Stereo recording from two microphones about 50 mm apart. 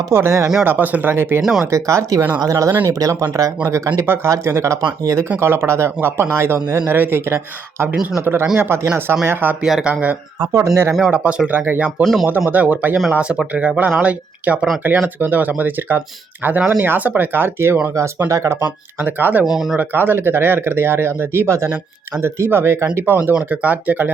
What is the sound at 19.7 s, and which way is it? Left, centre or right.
Speech, right.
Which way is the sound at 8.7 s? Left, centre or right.
Right.